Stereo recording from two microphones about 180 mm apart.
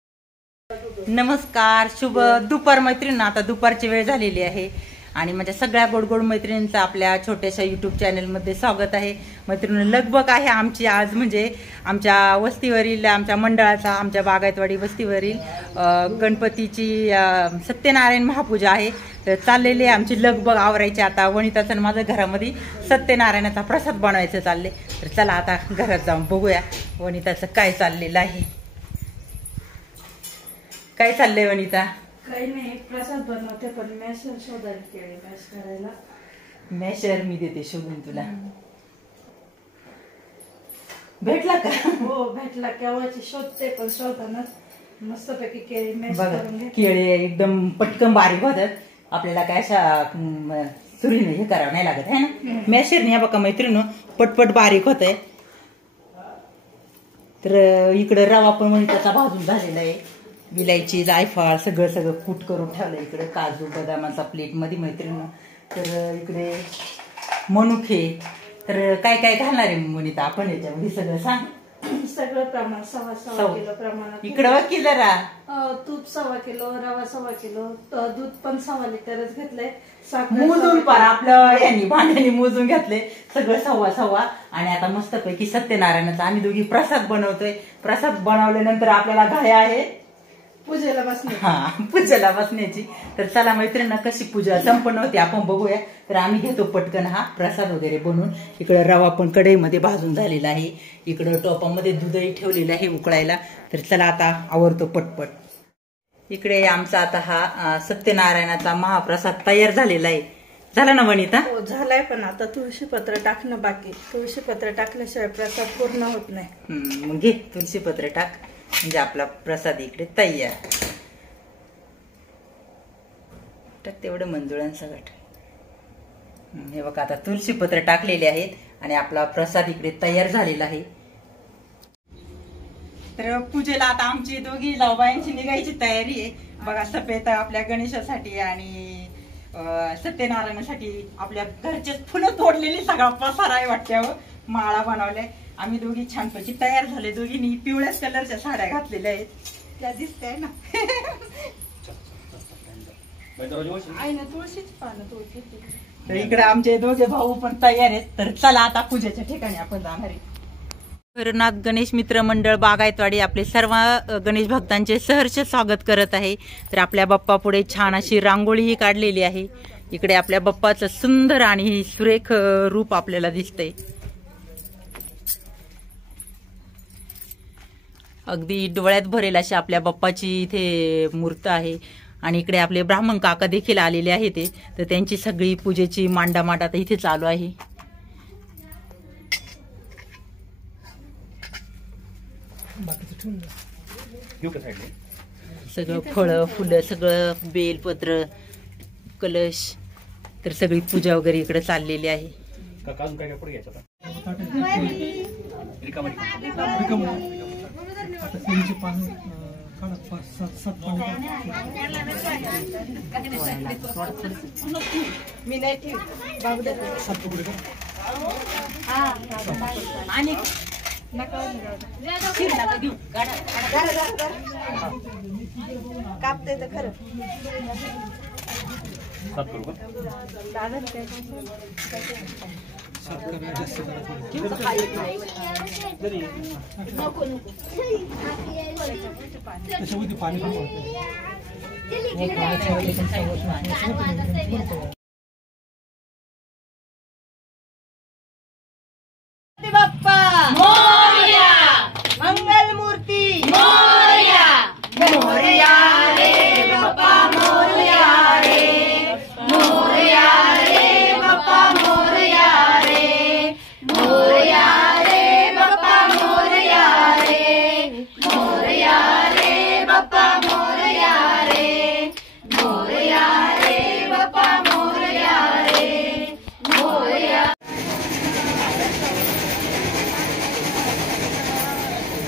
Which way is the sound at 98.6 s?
40° left (ahead or behind).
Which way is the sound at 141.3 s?
Centre (ahead or behind).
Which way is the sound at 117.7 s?
15° left (ahead or behind).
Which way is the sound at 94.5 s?
10° left (ahead or behind).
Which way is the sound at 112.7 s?
50° right (ahead or behind).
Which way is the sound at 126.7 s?
10° left (ahead or behind).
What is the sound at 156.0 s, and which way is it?
Speech, 45° right (ahead or behind).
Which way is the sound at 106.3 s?
15° left (ahead or behind).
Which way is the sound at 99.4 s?
65° left (ahead or behind).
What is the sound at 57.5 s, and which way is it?
Speech, 50° left (ahead or behind).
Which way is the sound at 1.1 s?
Centre (ahead or behind).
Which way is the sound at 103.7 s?
40° left (ahead or behind).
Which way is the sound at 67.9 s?
15° left (ahead or behind).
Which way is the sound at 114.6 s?
55° right (ahead or behind).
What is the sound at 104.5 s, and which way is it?
A woman's voice, 15° left (ahead or behind).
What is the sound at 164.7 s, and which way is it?
Speech, centre (ahead or behind).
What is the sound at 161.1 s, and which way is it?
Speech, centre (ahead or behind).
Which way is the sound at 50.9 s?
15° left (ahead or behind).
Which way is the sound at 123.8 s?
10° left (ahead or behind).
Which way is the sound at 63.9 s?
15° left (ahead or behind).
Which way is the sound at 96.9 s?
20° left (ahead or behind).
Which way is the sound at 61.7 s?
10° left (ahead or behind).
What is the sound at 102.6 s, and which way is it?
Speech, 60° left (ahead or behind).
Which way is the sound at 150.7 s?
10° right (ahead or behind).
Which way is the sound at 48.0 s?
25° left (ahead or behind).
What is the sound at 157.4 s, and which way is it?
A woman's voice, 15° right (ahead or behind).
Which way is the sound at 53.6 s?
45° left (ahead or behind).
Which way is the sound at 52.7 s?
30° left (ahead or behind).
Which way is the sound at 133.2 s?
5° right (ahead or behind).